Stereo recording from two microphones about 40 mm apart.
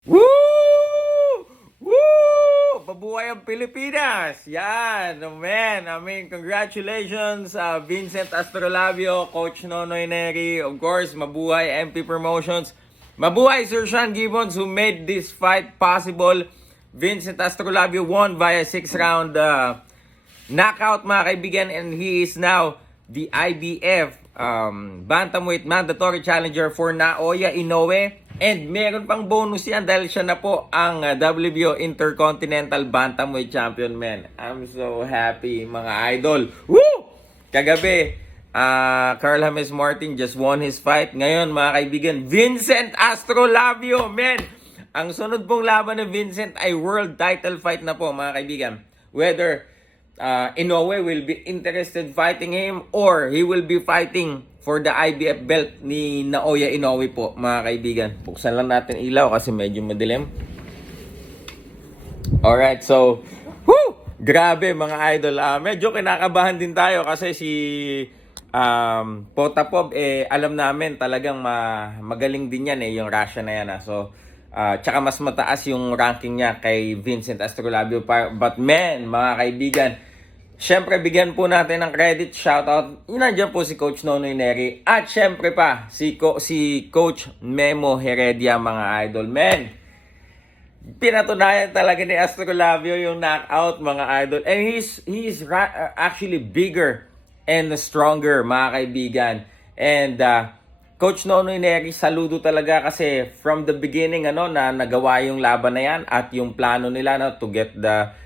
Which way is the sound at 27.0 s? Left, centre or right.
Left.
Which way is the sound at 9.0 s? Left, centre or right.
Right.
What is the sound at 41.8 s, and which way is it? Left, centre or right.
Speech, left.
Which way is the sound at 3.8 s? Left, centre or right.
Right.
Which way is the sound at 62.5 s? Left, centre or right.
Left.